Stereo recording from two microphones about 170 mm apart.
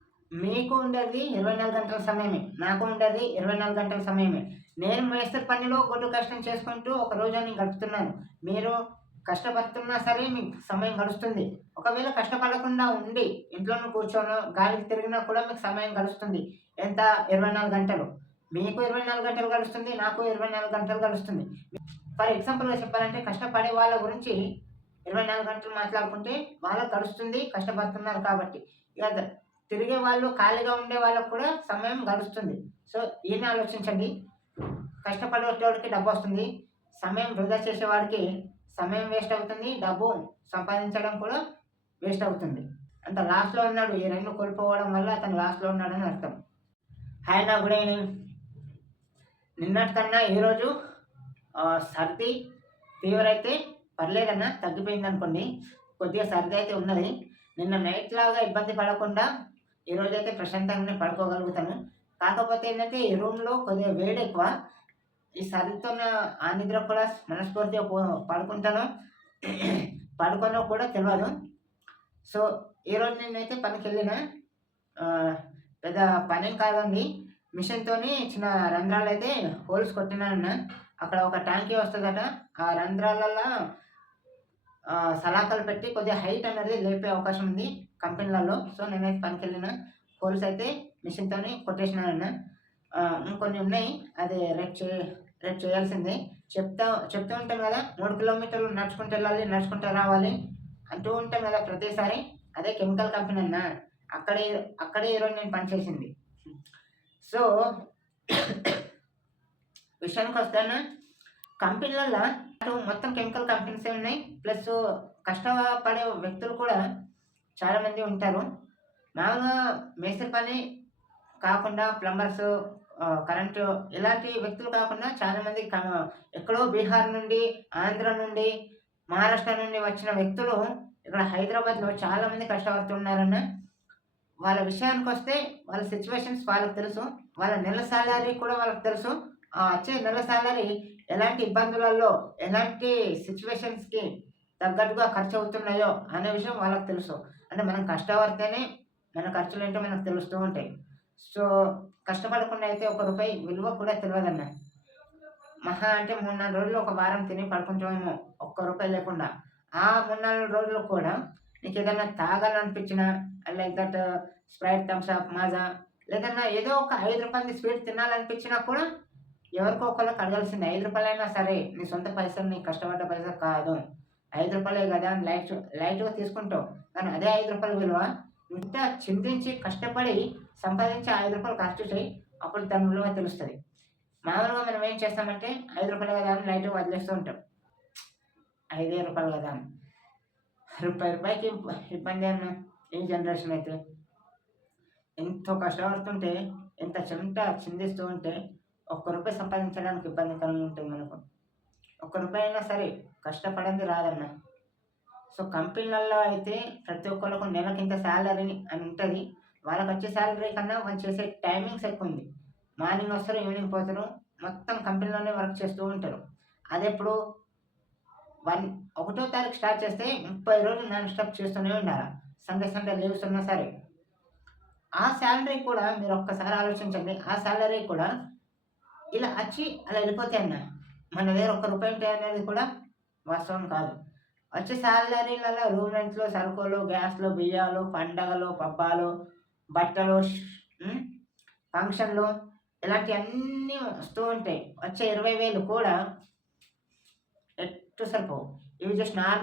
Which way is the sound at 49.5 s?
15° right (ahead or behind).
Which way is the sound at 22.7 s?
15° right (ahead or behind).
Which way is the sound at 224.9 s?
10° right (ahead or behind).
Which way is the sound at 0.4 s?
15° right (ahead or behind).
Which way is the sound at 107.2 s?
15° right (ahead or behind).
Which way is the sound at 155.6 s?
15° right (ahead or behind).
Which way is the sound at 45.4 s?
15° right (ahead or behind).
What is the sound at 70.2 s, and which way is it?
A woman's voice, 15° right (ahead or behind).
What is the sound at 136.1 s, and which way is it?
A woman's voice, 15° right (ahead or behind).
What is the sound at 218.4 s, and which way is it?
Speech, 15° right (ahead or behind).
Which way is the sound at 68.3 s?
15° right (ahead or behind).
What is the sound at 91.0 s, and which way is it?
A woman's voice, 15° right (ahead or behind).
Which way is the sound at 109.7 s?
15° right (ahead or behind).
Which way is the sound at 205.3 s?
15° right (ahead or behind).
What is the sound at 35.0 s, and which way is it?
Speech, 15° right (ahead or behind).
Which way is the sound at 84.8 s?
15° right (ahead or behind).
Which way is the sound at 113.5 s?
15° right (ahead or behind).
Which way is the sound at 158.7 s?
15° right (ahead or behind).